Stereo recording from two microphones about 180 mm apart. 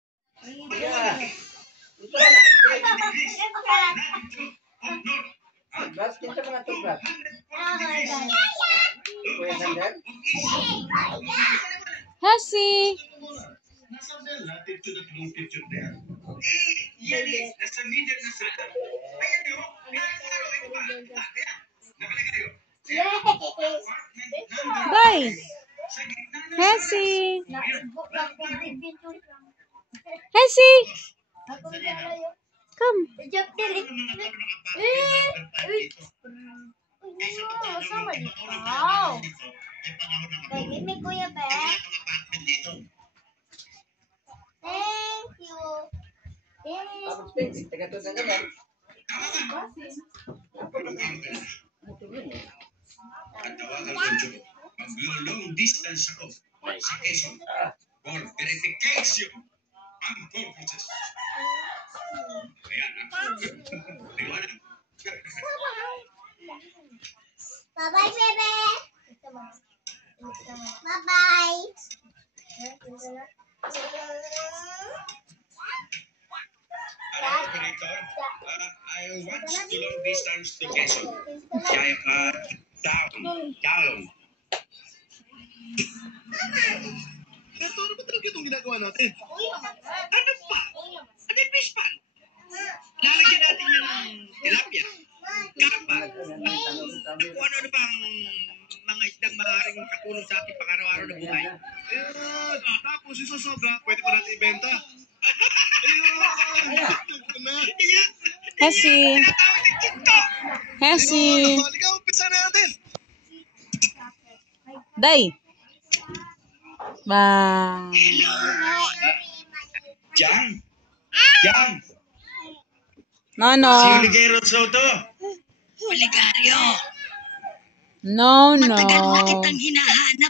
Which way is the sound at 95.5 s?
50° left (ahead or behind).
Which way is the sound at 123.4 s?
10° right (ahead or behind).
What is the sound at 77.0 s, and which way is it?
Chicken, 75° left (ahead or behind).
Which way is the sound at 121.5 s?
25° left (ahead or behind).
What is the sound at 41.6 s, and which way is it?
Speech, 60° left (ahead or behind).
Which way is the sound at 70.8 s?
65° right (ahead or behind).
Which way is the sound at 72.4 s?
75° left (ahead or behind).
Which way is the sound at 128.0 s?
30° right (ahead or behind).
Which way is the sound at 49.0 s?
60° left (ahead or behind).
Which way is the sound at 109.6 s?
15° left (ahead or behind).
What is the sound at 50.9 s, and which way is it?
Speech, 55° left (ahead or behind).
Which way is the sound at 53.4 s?
60° left (ahead or behind).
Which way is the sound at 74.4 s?
75° left (ahead or behind).